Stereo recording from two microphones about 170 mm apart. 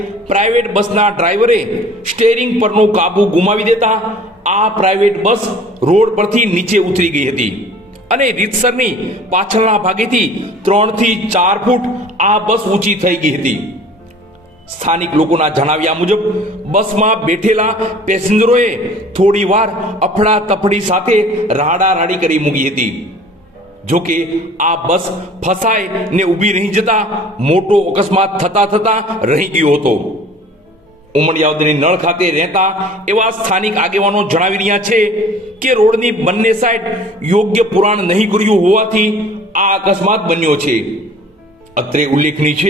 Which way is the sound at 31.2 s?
40° right (ahead or behind).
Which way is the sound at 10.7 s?
30° right (ahead or behind).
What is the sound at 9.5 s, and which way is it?
A man's voice, 40° right (ahead or behind).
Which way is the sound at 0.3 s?
45° right (ahead or behind).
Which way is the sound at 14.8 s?
45° right (ahead or behind).